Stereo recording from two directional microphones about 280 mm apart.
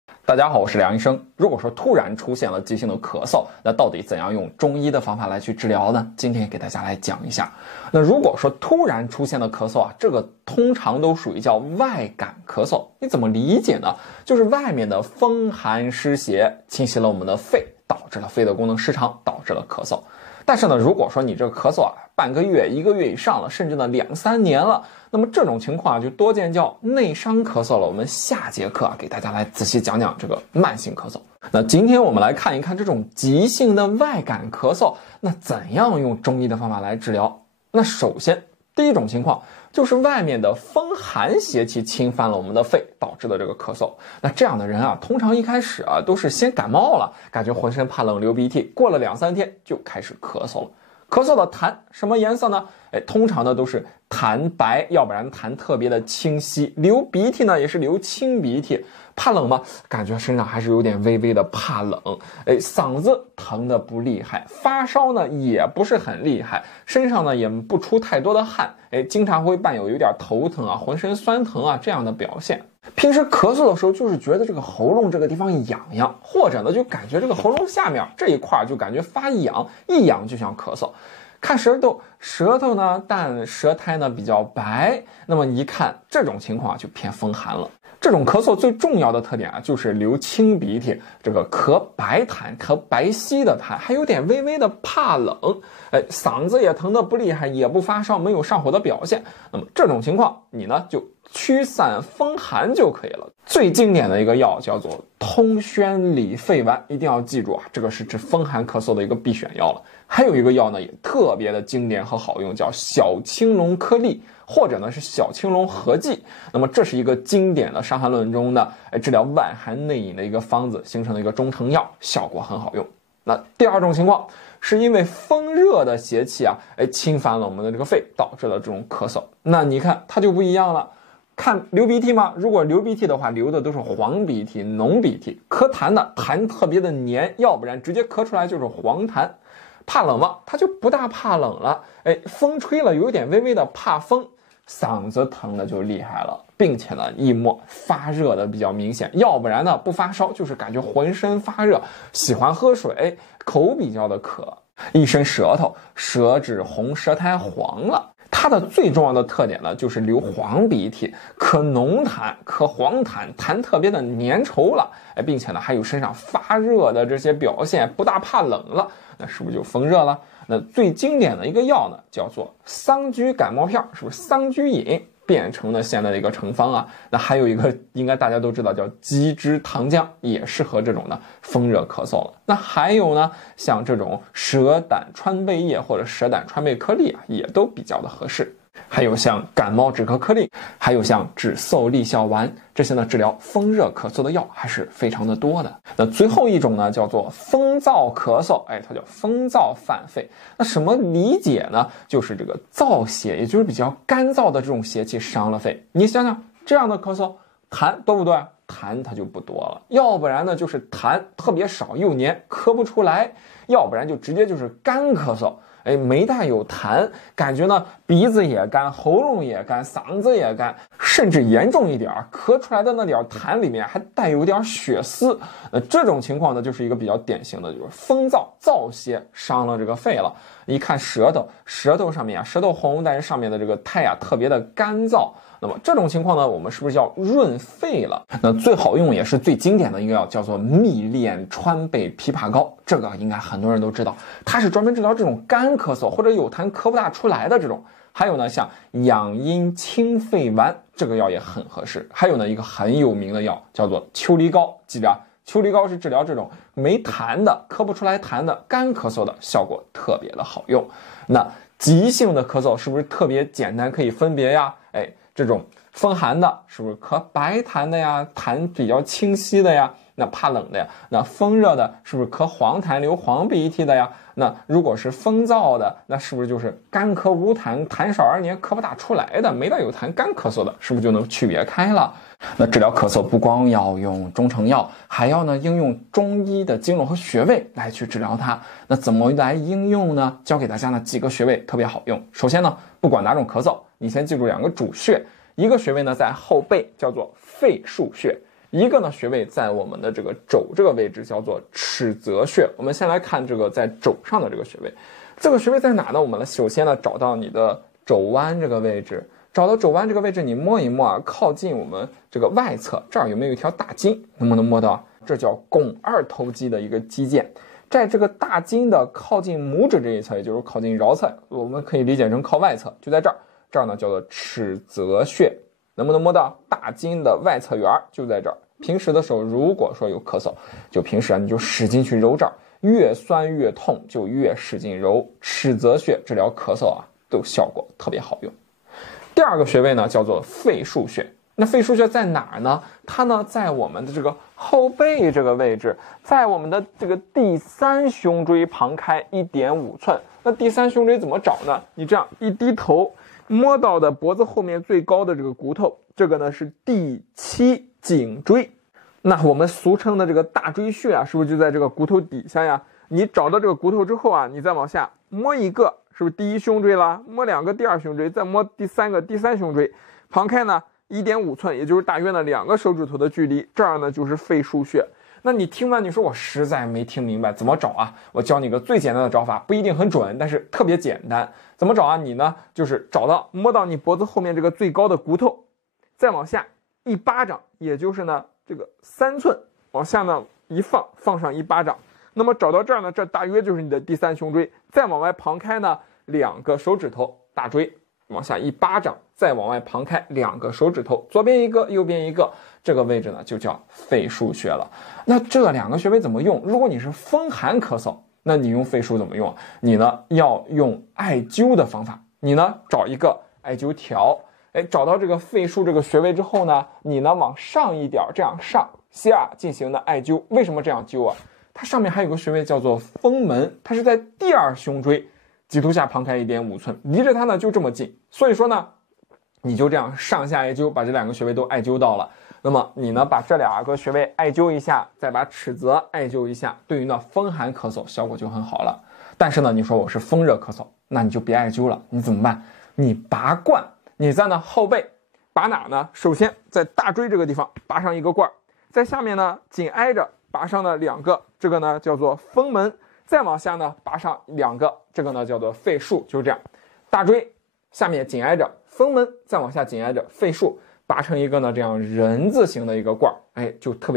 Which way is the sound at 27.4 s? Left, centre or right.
Centre.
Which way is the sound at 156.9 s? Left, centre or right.
Centre.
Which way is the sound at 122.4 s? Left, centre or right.
Left.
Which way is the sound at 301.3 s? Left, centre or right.
Left.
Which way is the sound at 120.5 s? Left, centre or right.
Left.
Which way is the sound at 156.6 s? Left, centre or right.
Left.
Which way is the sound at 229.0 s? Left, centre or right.
Centre.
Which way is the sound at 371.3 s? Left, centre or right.
Centre.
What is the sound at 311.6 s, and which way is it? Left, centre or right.
Speech, centre.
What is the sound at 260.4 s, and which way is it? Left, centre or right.
Speech, centre.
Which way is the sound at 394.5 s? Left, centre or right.
Centre.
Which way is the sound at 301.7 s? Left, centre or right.
Centre.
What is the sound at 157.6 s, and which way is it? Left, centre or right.
Speech, left.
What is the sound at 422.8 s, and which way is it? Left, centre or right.
Speech, left.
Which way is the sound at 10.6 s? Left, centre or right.
Centre.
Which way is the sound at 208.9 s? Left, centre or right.
Left.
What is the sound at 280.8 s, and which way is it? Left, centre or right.
Speech, centre.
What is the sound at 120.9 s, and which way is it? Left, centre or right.
Speech, centre.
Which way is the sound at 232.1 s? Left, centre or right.
Centre.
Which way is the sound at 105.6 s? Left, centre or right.
Centre.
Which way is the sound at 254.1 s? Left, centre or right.
Centre.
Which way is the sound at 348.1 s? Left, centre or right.
Centre.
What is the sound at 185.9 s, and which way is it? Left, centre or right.
Speech, centre.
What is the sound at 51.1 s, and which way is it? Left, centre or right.
Speech, centre.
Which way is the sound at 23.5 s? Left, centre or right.
Centre.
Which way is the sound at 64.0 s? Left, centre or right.
Centre.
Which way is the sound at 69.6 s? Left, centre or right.
Centre.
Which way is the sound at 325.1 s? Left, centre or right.
Centre.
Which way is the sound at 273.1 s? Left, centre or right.
Left.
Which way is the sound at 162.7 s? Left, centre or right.
Centre.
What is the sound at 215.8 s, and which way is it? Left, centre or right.
Speech, centre.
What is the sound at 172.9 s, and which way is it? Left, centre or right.
Speech, centre.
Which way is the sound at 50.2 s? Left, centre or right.
Left.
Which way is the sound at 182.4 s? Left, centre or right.
Centre.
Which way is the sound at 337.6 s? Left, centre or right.
Left.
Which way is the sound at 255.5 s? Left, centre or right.
Centre.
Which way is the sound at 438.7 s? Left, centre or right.
Centre.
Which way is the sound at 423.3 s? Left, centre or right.
Centre.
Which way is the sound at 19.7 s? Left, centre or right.
Left.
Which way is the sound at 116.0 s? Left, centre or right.
Centre.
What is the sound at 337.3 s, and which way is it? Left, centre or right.
Speech, centre.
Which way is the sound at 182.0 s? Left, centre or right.
Left.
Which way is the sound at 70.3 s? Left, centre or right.
Left.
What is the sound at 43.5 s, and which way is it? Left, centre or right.
Speech, centre.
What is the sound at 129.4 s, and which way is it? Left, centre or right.
Speech, centre.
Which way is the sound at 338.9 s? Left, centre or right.
Centre.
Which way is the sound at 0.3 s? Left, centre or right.
Centre.